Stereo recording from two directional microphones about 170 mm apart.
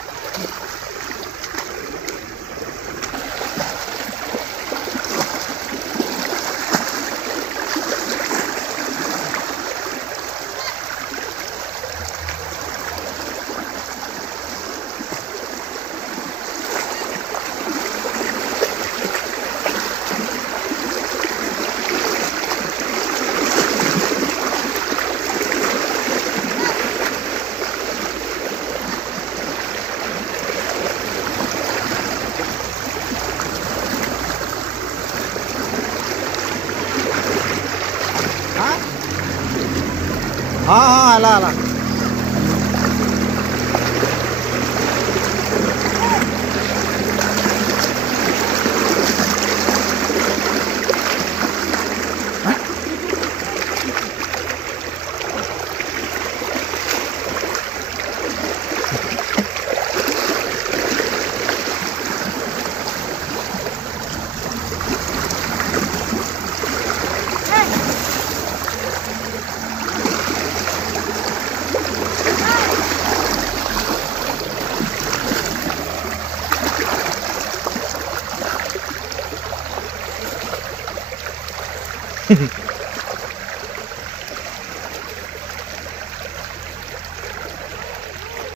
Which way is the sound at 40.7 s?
35° right (ahead or behind).